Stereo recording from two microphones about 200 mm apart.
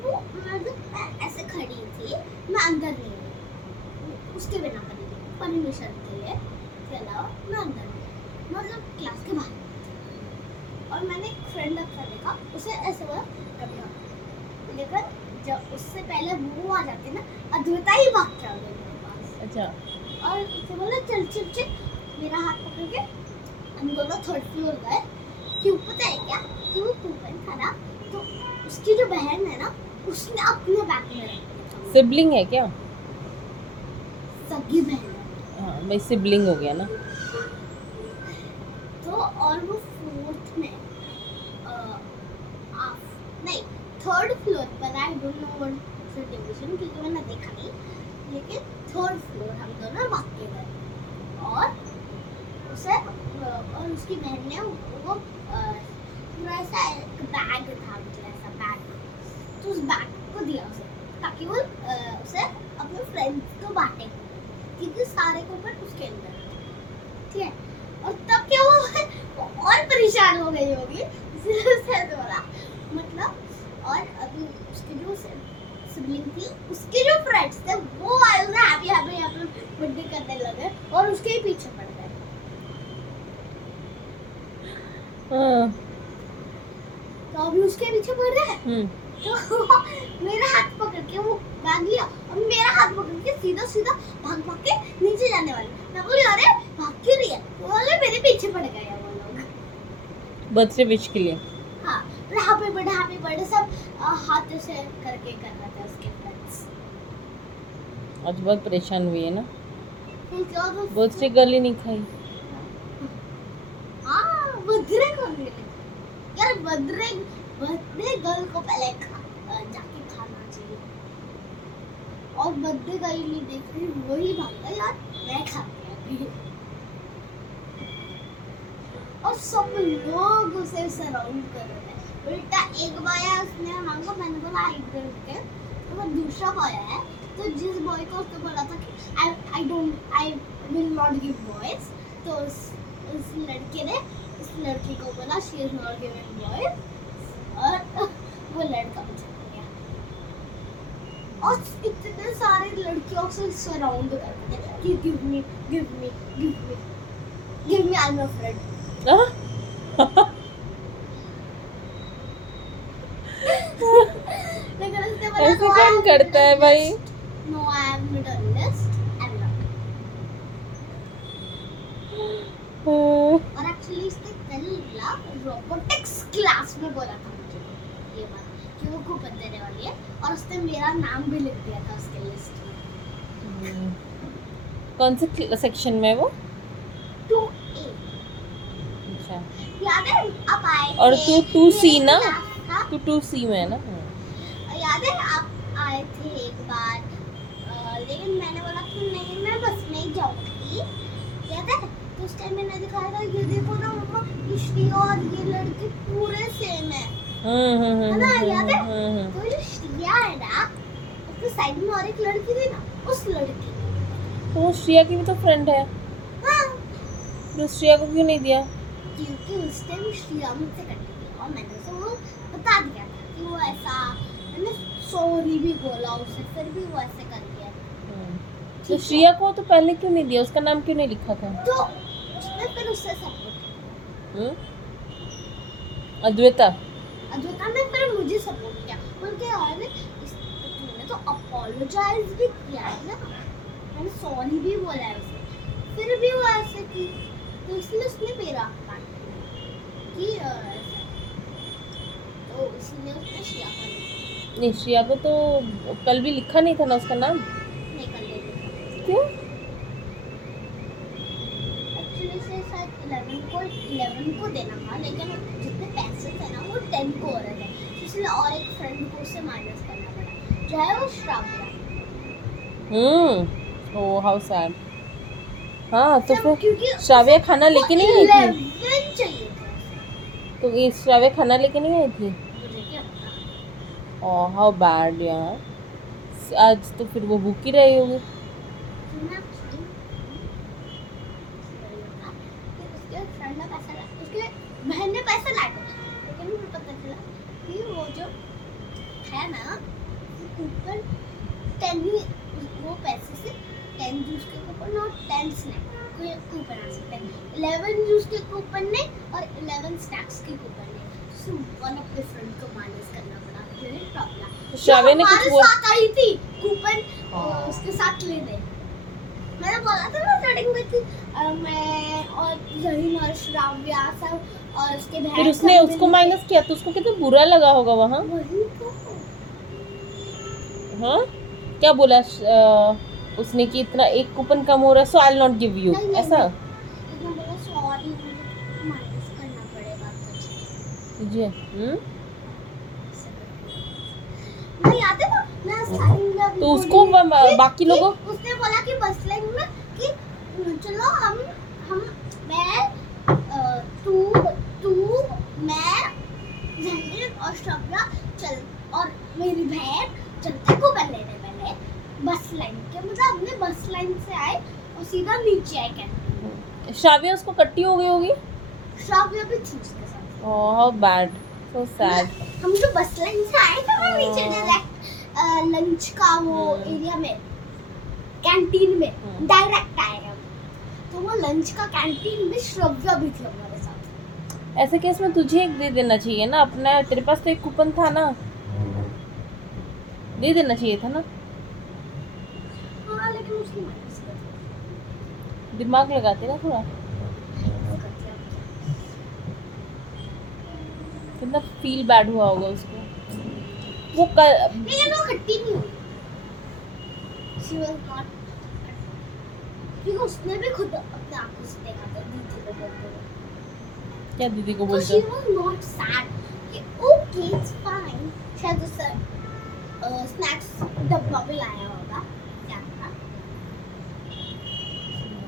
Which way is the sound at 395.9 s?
30° right (ahead or behind).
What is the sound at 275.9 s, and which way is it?
A woman's voice, 25° right (ahead or behind).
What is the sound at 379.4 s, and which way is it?
A child's voice, 15° right (ahead or behind).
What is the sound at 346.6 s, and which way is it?
A woman's voice, 30° right (ahead or behind).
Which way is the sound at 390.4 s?
30° right (ahead or behind).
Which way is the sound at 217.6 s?
30° right (ahead or behind).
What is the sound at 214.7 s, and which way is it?
A woman's voice, 30° right (ahead or behind).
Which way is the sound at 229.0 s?
30° right (ahead or behind).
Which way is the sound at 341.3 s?
30° right (ahead or behind).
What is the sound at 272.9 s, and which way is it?
A woman's voice, 30° right (ahead or behind).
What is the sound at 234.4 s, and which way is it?
A woman's voice, 30° right (ahead or behind).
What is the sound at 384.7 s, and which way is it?
A woman's voice, 30° right (ahead or behind).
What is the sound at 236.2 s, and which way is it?
Speech, 30° right (ahead or behind).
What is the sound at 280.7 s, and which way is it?
A woman's voice, 25° right (ahead or behind).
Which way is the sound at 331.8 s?
30° right (ahead or behind).